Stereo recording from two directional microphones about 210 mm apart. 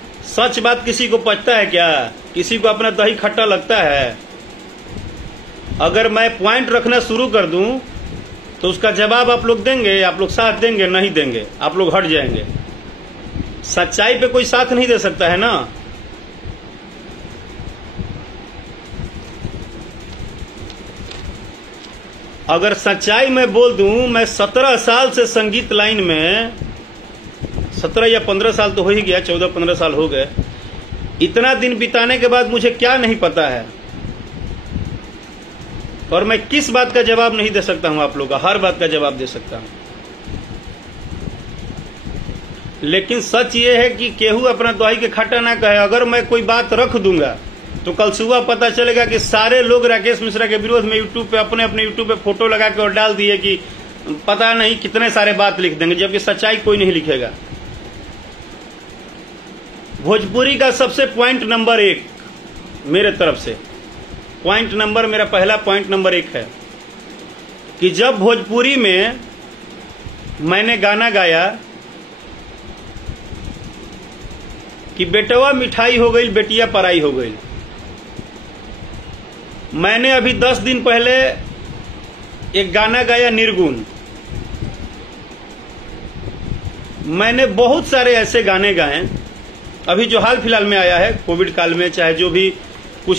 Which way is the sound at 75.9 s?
5° left (ahead or behind).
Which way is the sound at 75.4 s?
35° right (ahead or behind).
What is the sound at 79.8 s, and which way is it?
A man's voice, 5° left (ahead or behind).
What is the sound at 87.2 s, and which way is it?
A man's voice, 5° left (ahead or behind).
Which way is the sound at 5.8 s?
Centre (ahead or behind).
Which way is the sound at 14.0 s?
5° left (ahead or behind).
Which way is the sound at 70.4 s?
5° left (ahead or behind).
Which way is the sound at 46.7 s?
5° left (ahead or behind).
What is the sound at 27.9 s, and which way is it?
A man's voice, centre (ahead or behind).